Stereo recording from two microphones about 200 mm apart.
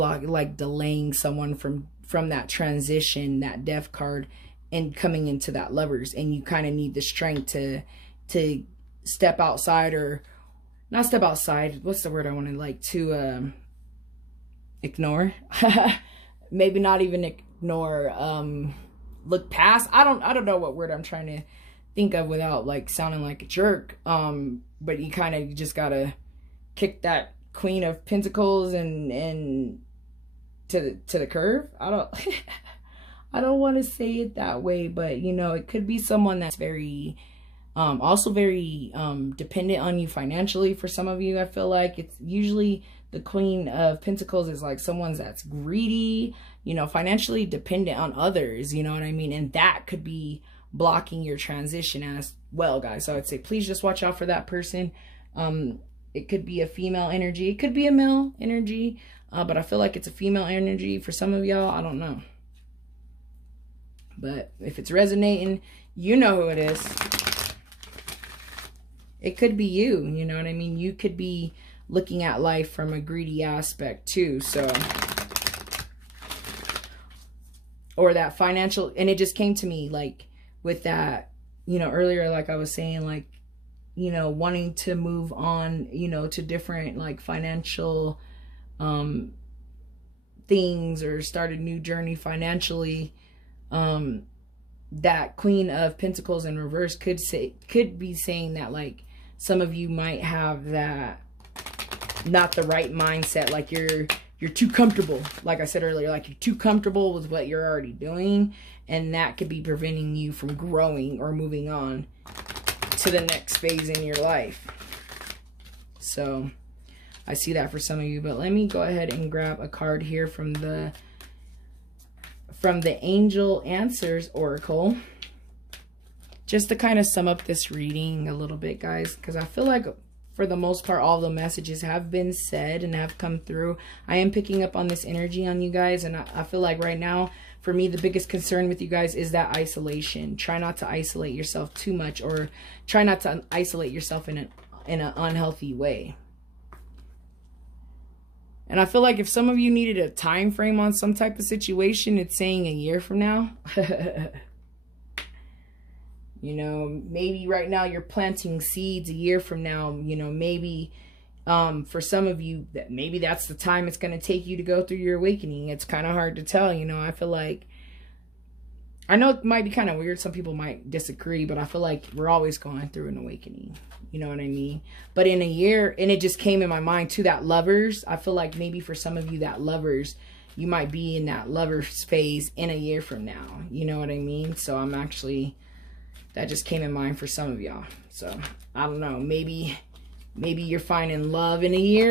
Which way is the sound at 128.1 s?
45° right (ahead or behind).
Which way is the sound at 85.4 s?
45° right (ahead or behind).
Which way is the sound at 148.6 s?
40° right (ahead or behind).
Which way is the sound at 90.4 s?
45° right (ahead or behind).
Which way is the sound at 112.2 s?
10° right (ahead or behind).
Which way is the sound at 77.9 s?
45° right (ahead or behind).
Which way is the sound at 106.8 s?
45° right (ahead or behind).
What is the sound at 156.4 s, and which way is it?
Speech, 45° right (ahead or behind).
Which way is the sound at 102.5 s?
45° right (ahead or behind).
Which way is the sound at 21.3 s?
35° right (ahead or behind).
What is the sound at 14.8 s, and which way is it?
Speech, 40° right (ahead or behind).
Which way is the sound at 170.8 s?
45° right (ahead or behind).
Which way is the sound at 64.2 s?
45° right (ahead or behind).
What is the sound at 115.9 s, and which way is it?
Speech, 45° right (ahead or behind).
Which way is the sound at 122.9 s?
45° right (ahead or behind).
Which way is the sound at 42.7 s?
30° right (ahead or behind).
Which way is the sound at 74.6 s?
15° right (ahead or behind).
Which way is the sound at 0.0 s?
45° right (ahead or behind).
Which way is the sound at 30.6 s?
30° right (ahead or behind).